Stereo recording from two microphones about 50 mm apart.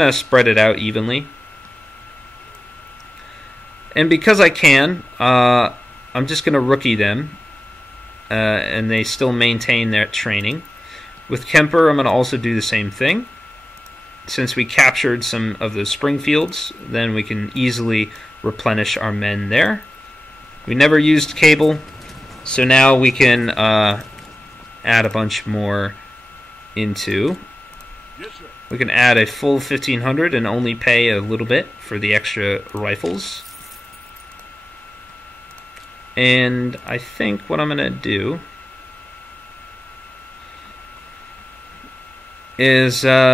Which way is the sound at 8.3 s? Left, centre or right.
Centre.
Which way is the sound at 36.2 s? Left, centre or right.
Centre.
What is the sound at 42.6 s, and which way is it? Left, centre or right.
Speech, centre.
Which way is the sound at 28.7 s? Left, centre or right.
Centre.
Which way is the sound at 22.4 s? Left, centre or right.
Centre.